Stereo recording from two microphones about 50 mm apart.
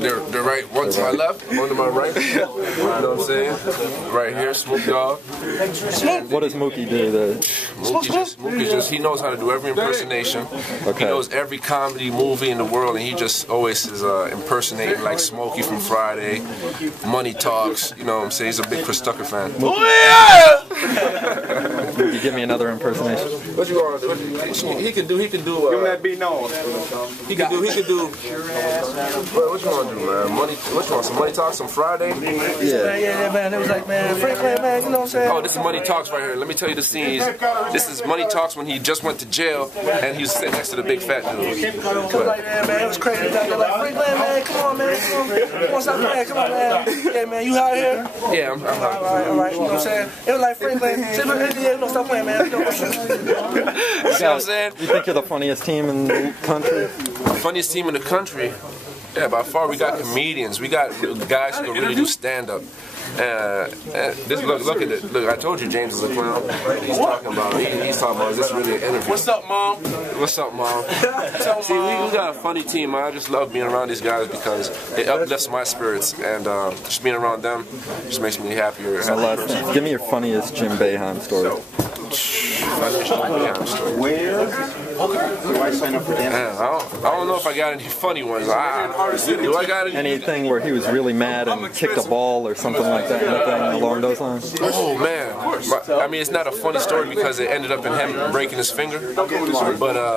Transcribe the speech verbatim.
The, the right, one to my left, one to my right. You know what I'm saying? Right here, Smoke Dog. What does Mookie do there? Mookie just, Mookie just, he knows how to do every impersonation. Okay. He knows every comedy movie in the world, and he just always is uh, impersonating like Smokey from Friday, Money Talks. You know what I'm saying? He's a big Chris Tucker fan. Mookie. Oh yeah! You give me another impersonation. What you want to do? He, he can do. He can do. Uh, Give him that beat on. He can do. He can do. What you want to do, man? Money. What you want? Some Money Talks on Friday? Yeah. Yeah, yeah, man. It was like, man, Franklin, man. You know what I'm saying? Oh, this is Money Talks right here. Let me tell you the scenes. This is Money Talks when he just went to jail and he was sitting next to the big fat dude. Come like, man, man, it was crazy. Like, Franklin, man, come on, man, come on, man. Come on, stop playing. Come on, man. Yeah, man, you out here? Yeah, I'm, I'm out. All right, all right. You know what I'm saying? It was like Franklin. Yeah, don't stop playing, man. You know what I'm saying? You think you're the funniest team in the country? Funniest team in the country? Yeah, by far we got comedians. We got guys who can really do stand-up. Uh, uh, this look, look at it. Look, I told you James is a clown. He's talking about. He, he's talking about. Is this really an interview? What's up, mom? What's up, mom? See, we, we got a funny team. I just love being around these guys because it uplifts my spirits, and uh, just being around them just makes me happier. So last, give me your funniest Jim Boeheim story. So, funniest Jim Boeheim story. Where? Why sign up for dance? Man, I don't, I don't know if I got any funny ones. I, do I got any? Anything where he was really mad and kicked a ball or something like that? Anything along those lines? Oh man, I mean it's not a funny story because it ended up in him breaking his finger, but uh.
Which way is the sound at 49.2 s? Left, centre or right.
Centre.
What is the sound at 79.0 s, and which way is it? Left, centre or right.
Speech, centre.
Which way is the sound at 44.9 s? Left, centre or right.
Right.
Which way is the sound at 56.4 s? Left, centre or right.
Centre.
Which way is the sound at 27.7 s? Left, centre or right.
Right.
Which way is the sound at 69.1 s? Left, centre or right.
Centre.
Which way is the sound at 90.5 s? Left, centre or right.
Right.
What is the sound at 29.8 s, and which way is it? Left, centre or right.
Speech, right.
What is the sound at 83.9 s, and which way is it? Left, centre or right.
A man's voice, left.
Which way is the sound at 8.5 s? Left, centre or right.
Right.